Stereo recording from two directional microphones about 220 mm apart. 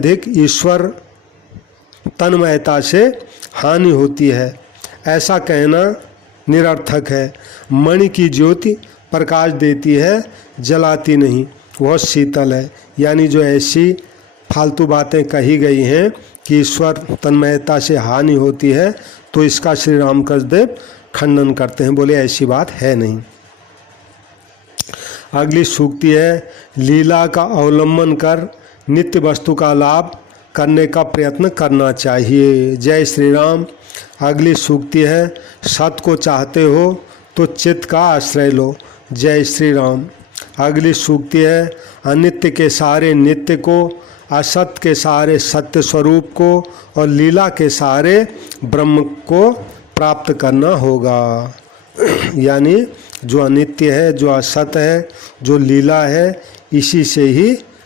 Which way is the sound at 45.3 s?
40° left (ahead or behind).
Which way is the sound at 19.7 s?
40° left (ahead or behind).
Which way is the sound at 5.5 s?
35° left (ahead or behind).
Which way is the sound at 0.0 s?
35° left (ahead or behind).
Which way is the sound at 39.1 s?
35° left (ahead or behind).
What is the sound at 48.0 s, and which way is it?
A man's voice, 65° left (ahead or behind).